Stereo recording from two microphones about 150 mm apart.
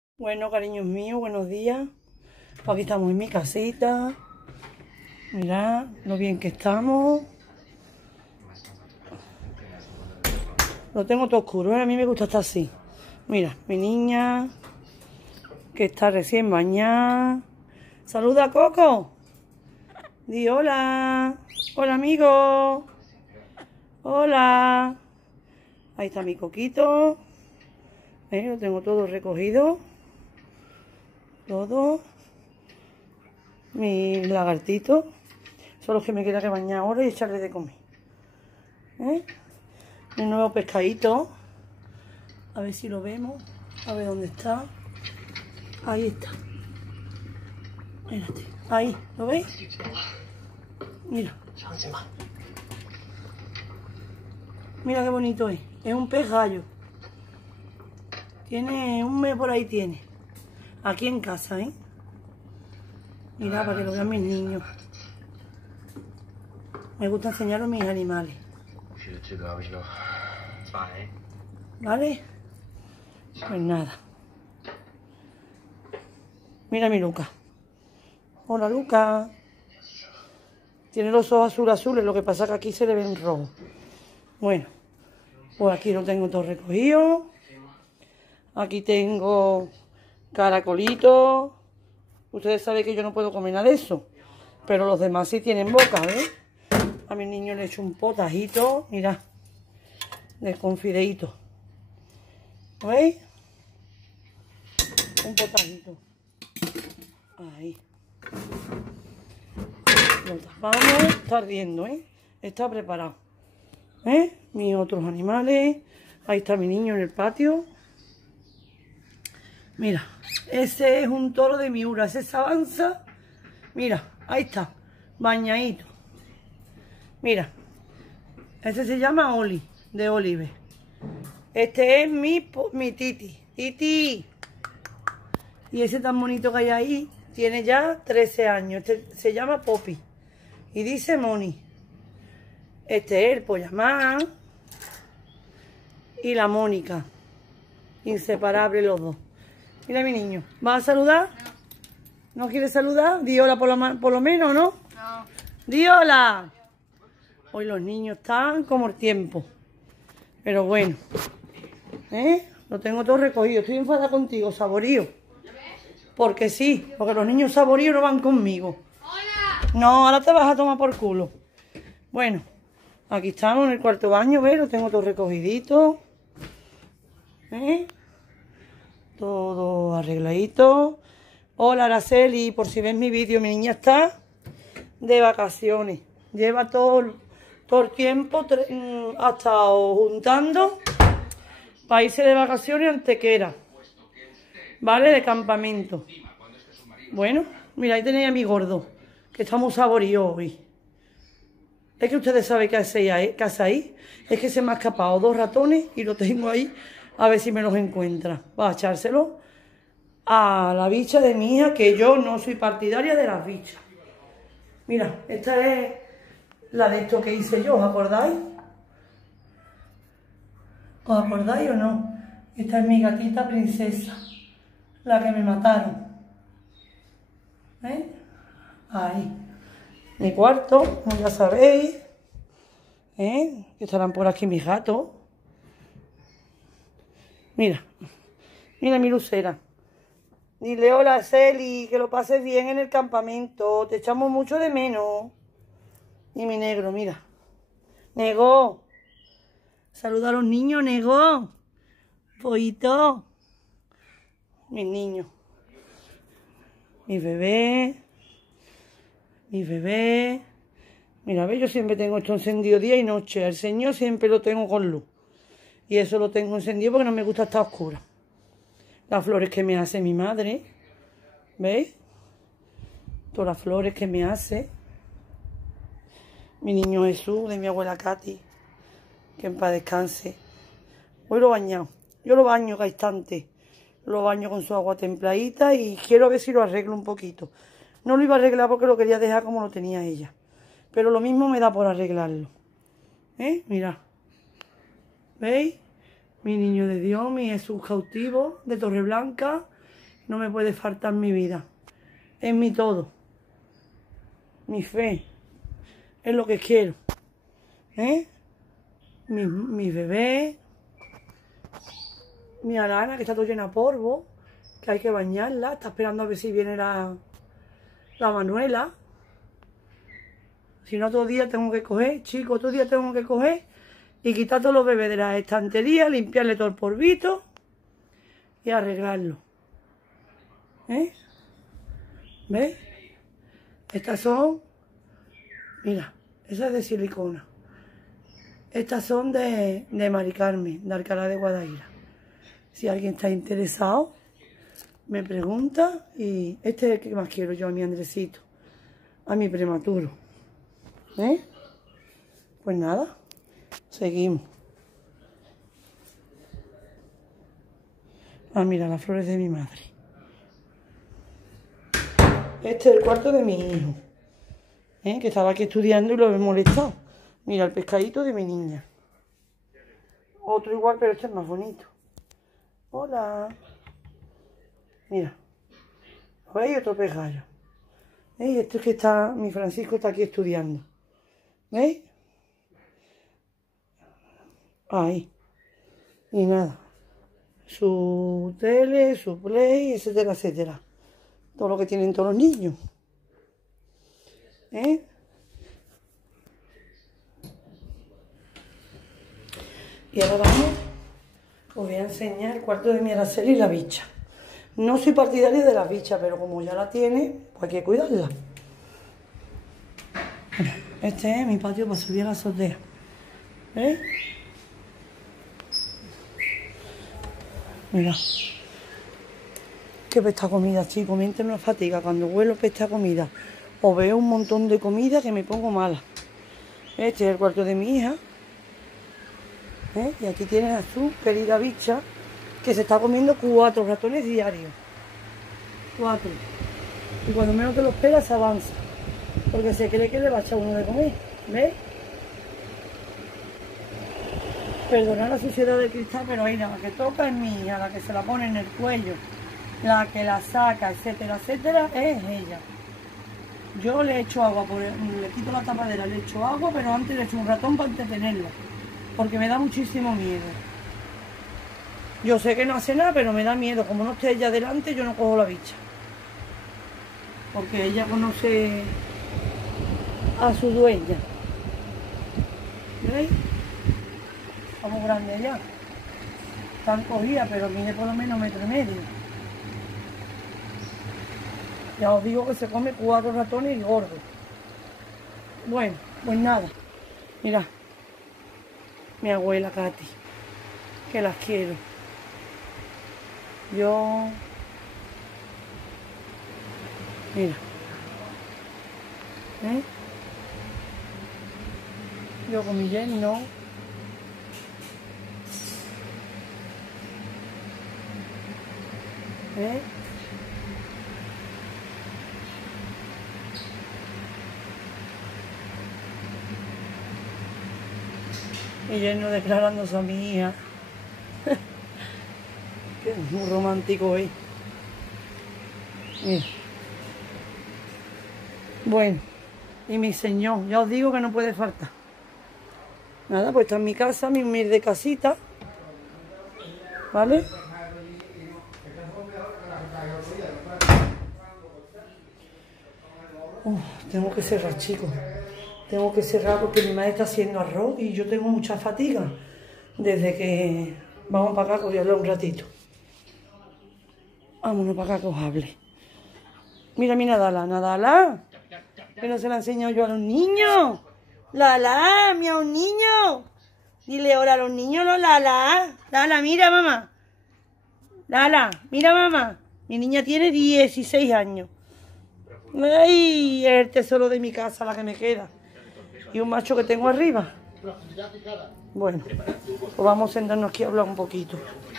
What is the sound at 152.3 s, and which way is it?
Speech, 20° right (ahead or behind).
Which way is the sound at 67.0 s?
10° left (ahead or behind).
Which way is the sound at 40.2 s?
5° right (ahead or behind).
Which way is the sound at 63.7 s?
15° left (ahead or behind).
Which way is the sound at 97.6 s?
20° left (ahead or behind).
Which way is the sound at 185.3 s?
10° right (ahead or behind).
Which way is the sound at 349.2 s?
15° left (ahead or behind).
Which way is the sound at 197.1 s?
Centre (ahead or behind).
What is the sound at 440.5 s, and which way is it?
Speech, 25° left (ahead or behind).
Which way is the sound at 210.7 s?
20° left (ahead or behind).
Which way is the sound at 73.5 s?
5° right (ahead or behind).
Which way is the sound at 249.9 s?
Centre (ahead or behind).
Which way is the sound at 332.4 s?
15° right (ahead or behind).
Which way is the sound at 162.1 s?
20° right (ahead or behind).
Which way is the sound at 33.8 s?
10° right (ahead or behind).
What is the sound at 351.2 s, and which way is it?
Speech, 10° right (ahead or behind).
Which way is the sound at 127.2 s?
Centre (ahead or behind).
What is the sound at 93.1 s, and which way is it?
Speech, 10° right (ahead or behind).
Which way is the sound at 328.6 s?
10° right (ahead or behind).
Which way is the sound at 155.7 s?
10° left (ahead or behind).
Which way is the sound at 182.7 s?
25° left (ahead or behind).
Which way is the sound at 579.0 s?
20° right (ahead or behind).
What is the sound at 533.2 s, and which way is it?
Speech, 30° right (ahead or behind).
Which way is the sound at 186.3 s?
20° right (ahead or behind).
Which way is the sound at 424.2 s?
Centre (ahead or behind).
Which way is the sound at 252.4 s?
5° left (ahead or behind).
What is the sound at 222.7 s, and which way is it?
A woman's voice, 10° left (ahead or behind).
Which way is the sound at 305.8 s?
Centre (ahead or behind).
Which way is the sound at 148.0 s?
10° right (ahead or behind).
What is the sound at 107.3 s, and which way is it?
Music, centre (ahead or behind).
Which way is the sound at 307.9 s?
15° left (ahead or behind).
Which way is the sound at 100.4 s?
10° left (ahead or behind).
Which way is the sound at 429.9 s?
10° right (ahead or behind).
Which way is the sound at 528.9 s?
20° right (ahead or behind).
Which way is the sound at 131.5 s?
5° left (ahead or behind).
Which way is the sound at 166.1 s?
Centre (ahead or behind).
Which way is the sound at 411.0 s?
Centre (ahead or behind).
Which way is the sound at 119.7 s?
5° left (ahead or behind).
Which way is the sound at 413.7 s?
10° left (ahead or behind).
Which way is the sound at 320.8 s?
5° left (ahead or behind).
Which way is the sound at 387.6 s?
5° right (ahead or behind).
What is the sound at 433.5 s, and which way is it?
Speech, 10° right (ahead or behind).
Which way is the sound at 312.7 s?
25° left (ahead or behind).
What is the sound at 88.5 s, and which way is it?
Speech, 5° right (ahead or behind).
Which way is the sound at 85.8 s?
Centre (ahead or behind).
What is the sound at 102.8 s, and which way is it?
Speech, 5° left (ahead or behind).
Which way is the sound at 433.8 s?
5° left (ahead or behind).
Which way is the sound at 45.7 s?
25° left (ahead or behind).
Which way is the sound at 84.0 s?
5° left (ahead or behind).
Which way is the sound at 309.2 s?
10° left (ahead or behind).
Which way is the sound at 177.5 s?
10° left (ahead or behind).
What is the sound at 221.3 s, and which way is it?
Speech, centre (ahead or behind).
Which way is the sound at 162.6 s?
5° right (ahead or behind).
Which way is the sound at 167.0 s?
15° left (ahead or behind).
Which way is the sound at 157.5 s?
10° left (ahead or behind).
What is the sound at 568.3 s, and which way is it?
Speech, 10° left (ahead or behind).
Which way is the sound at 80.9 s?
5° right (ahead or behind).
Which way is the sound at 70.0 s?
10° right (ahead or behind).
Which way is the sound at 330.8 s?
15° right (ahead or behind).